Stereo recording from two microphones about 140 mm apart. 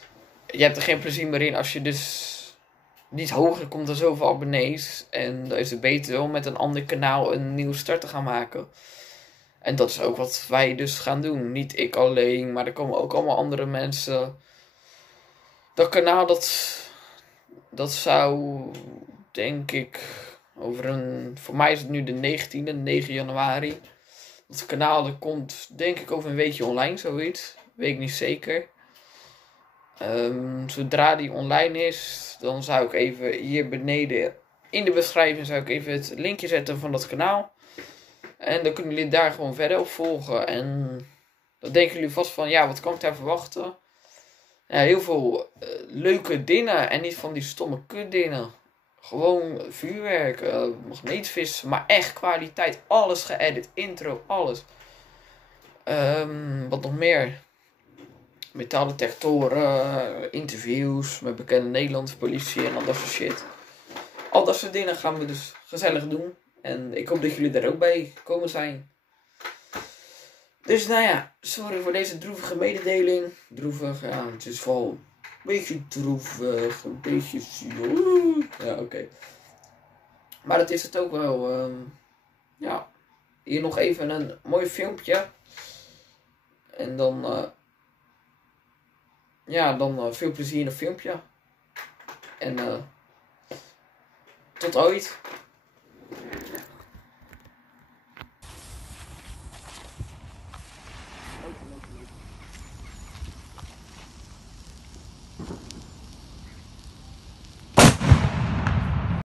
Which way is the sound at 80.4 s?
20° left (ahead or behind).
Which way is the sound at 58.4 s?
10° left (ahead or behind).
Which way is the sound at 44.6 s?
10° left (ahead or behind).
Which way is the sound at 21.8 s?
5° left (ahead or behind).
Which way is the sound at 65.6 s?
20° left (ahead or behind).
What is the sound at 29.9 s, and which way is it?
Speech, 10° left (ahead or behind).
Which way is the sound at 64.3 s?
15° left (ahead or behind).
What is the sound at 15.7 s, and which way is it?
Speech, 5° left (ahead or behind).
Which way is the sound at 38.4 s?
10° left (ahead or behind).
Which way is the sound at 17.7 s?
5° left (ahead or behind).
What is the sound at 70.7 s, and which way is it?
Speech, 20° left (ahead or behind).